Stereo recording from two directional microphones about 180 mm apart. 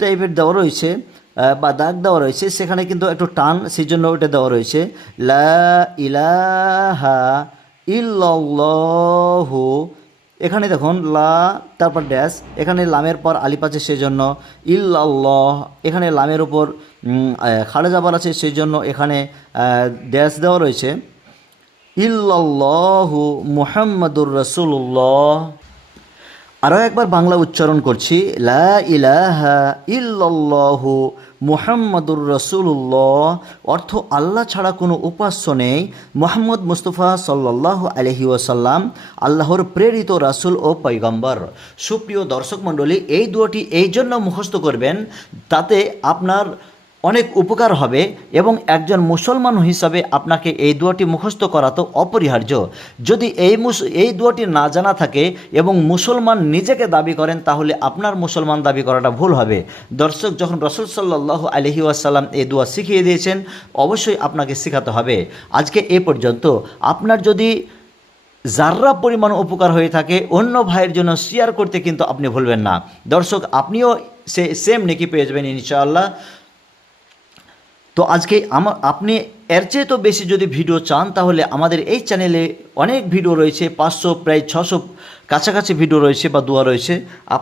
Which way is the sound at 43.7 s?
5° right (ahead or behind).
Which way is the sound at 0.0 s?
20° right (ahead or behind).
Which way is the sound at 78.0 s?
5° right (ahead or behind).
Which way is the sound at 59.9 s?
5° left (ahead or behind).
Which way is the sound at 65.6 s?
5° right (ahead or behind).